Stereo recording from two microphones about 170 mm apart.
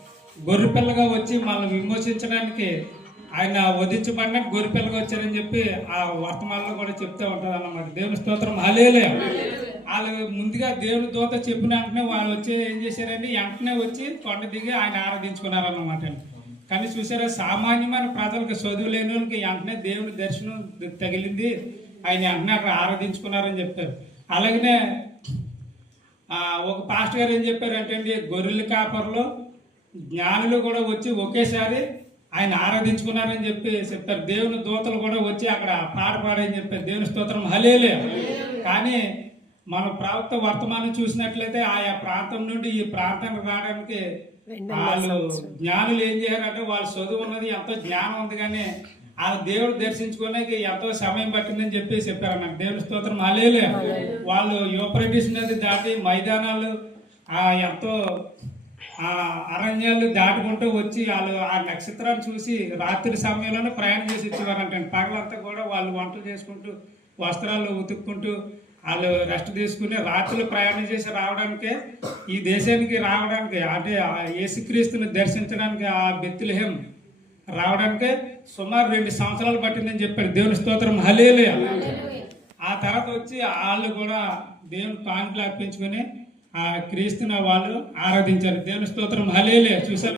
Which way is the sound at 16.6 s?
40° right (ahead or behind).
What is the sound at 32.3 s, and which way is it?
A man's voice, 40° right (ahead or behind).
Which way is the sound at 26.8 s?
40° right (ahead or behind).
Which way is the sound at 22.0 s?
40° right (ahead or behind).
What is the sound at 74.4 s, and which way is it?
A man's voice, 45° right (ahead or behind).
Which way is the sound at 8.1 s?
40° right (ahead or behind).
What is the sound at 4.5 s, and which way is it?
Speech, 40° right (ahead or behind).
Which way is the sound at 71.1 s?
45° right (ahead or behind).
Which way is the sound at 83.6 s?
40° right (ahead or behind).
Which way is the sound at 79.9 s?
40° right (ahead or behind).